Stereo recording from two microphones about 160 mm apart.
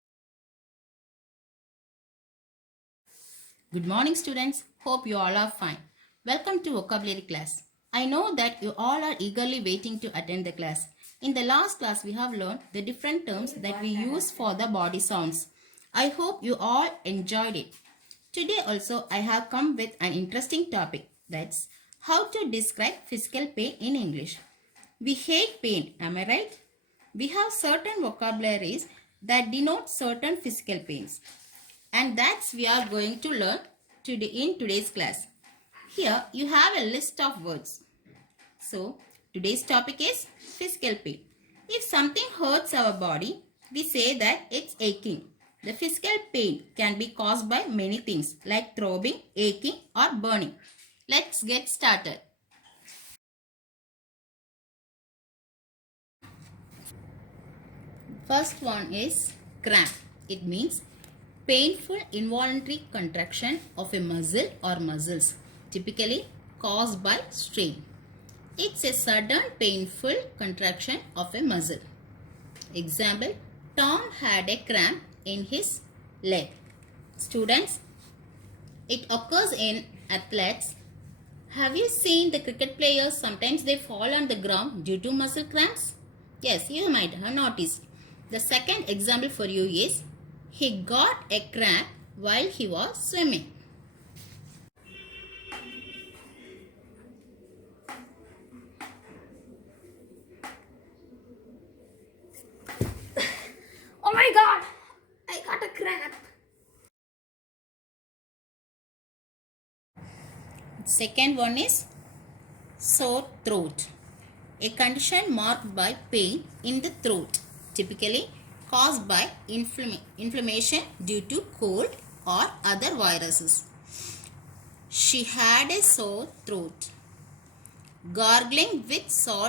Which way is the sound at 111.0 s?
40° right (ahead or behind).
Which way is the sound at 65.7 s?
55° right (ahead or behind).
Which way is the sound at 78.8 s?
50° right (ahead or behind).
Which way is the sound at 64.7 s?
55° right (ahead or behind).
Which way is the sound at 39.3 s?
40° right (ahead or behind).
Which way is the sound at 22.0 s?
40° right (ahead or behind).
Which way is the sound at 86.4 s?
50° right (ahead or behind).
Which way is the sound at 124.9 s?
45° right (ahead or behind).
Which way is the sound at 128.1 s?
45° right (ahead or behind).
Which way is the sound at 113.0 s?
45° right (ahead or behind).